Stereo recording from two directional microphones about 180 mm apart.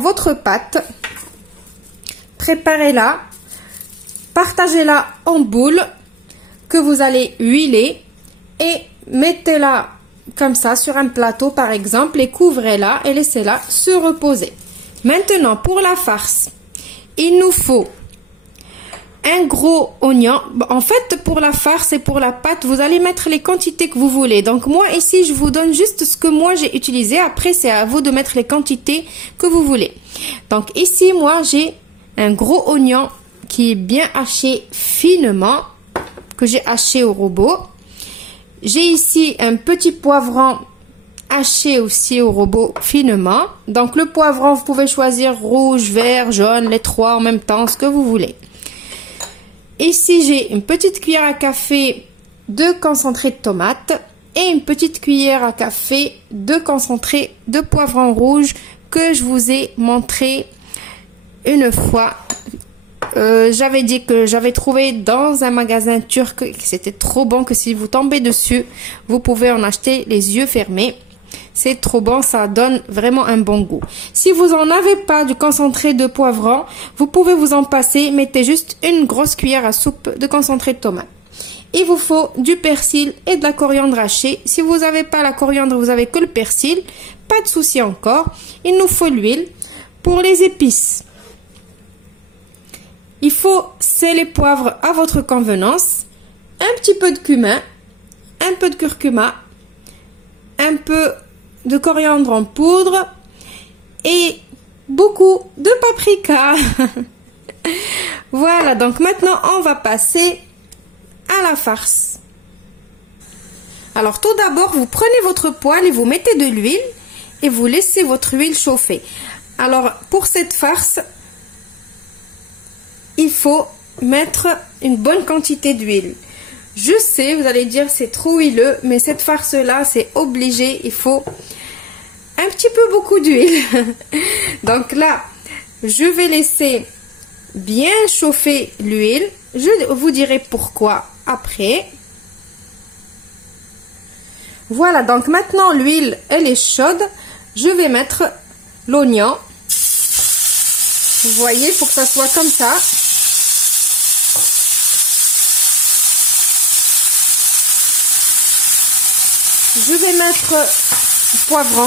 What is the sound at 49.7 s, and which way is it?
Speech, 35° right (ahead or behind).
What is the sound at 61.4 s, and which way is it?
Speech, 50° right (ahead or behind).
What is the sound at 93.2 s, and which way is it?
A woman's voice, 35° right (ahead or behind).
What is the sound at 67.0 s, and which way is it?
Speech, 55° right (ahead or behind).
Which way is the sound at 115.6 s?
55° left (ahead or behind).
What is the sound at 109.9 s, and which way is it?
A woman's voice, 20° right (ahead or behind).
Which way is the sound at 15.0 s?
40° right (ahead or behind).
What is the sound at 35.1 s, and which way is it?
Speech, 45° right (ahead or behind).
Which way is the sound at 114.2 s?
60° left (ahead or behind).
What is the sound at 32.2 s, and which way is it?
Speech, 50° right (ahead or behind).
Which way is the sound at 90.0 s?
40° right (ahead or behind).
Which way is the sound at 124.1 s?
40° left (ahead or behind).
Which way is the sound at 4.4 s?
15° right (ahead or behind).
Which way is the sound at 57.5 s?
50° right (ahead or behind).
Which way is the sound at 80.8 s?
25° right (ahead or behind).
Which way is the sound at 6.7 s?
15° right (ahead or behind).